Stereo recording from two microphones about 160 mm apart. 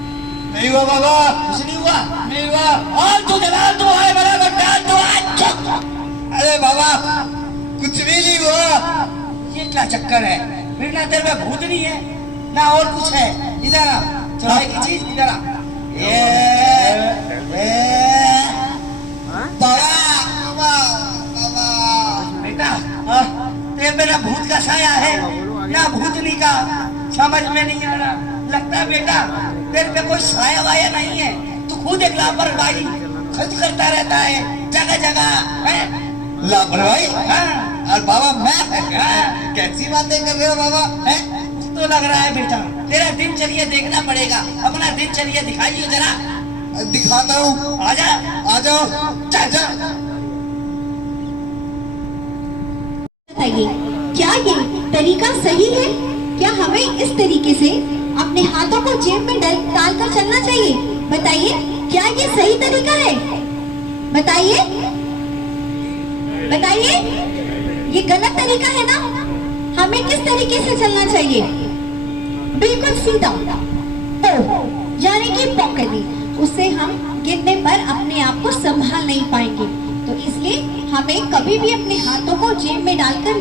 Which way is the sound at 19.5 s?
15° right (ahead or behind).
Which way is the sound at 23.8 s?
10° right (ahead or behind).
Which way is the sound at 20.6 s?
15° right (ahead or behind).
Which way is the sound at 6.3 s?
10° right (ahead or behind).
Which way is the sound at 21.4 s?
15° right (ahead or behind).